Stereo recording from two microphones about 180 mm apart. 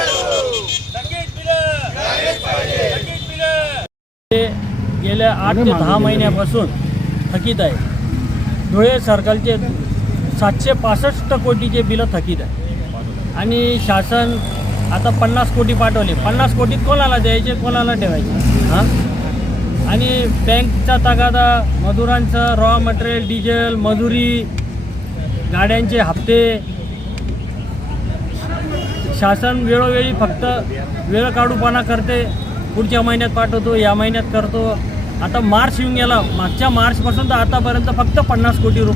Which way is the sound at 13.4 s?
10° left (ahead or behind).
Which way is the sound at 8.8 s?
15° right (ahead or behind).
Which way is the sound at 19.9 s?
10° left (ahead or behind).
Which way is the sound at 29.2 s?
5° left (ahead or behind).